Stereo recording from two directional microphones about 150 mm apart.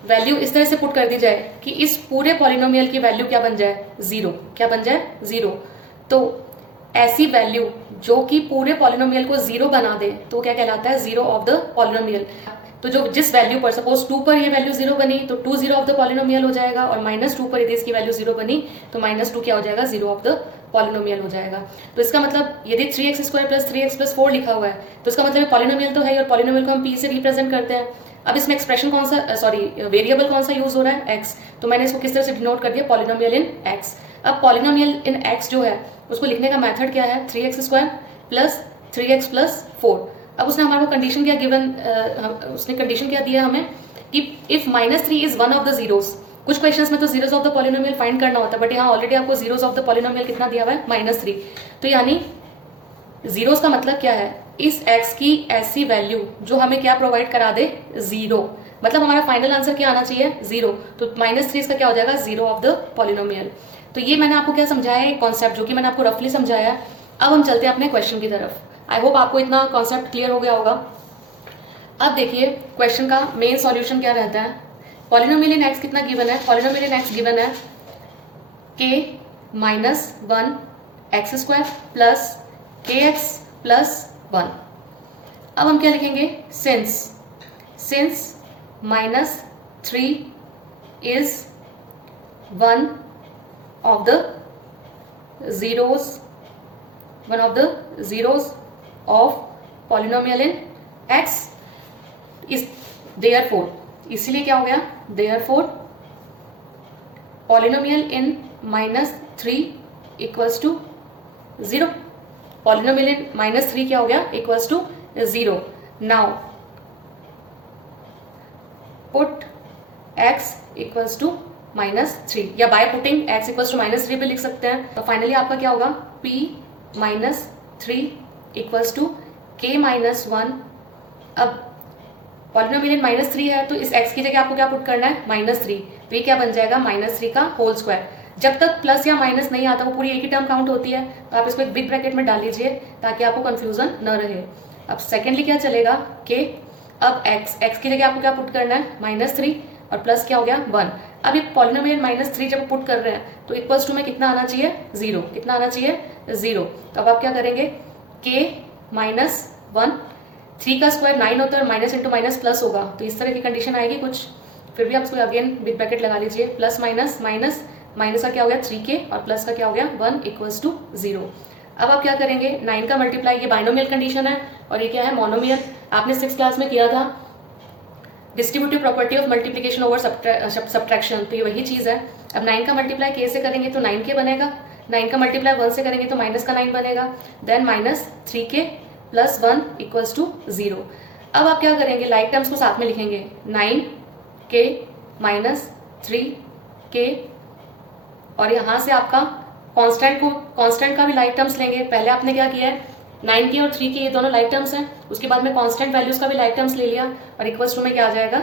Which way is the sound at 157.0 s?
60° right (ahead or behind).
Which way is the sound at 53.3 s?
60° right (ahead or behind).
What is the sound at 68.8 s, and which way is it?
A woman's voice, 40° right (ahead or behind).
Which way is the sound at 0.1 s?
60° right (ahead or behind).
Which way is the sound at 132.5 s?
65° right (ahead or behind).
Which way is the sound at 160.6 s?
60° right (ahead or behind).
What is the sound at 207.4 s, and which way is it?
A woman's voice, 60° right (ahead or behind).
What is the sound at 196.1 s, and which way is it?
A woman's voice, 60° right (ahead or behind).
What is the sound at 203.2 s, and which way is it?
A woman's voice, 45° right (ahead or behind).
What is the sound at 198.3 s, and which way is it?
A woman's voice, 60° right (ahead or behind).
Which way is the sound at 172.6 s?
65° right (ahead or behind).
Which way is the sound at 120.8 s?
65° right (ahead or behind).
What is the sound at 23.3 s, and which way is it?
A woman's voice, 55° right (ahead or behind).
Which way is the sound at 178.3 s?
60° right (ahead or behind).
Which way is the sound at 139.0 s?
65° right (ahead or behind).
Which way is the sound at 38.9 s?
55° right (ahead or behind).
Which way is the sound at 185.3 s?
65° right (ahead or behind).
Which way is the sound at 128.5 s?
70° right (ahead or behind).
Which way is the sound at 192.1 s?
60° right (ahead or behind).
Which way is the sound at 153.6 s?
60° right (ahead or behind).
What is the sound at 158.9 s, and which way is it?
A woman's voice, 60° right (ahead or behind).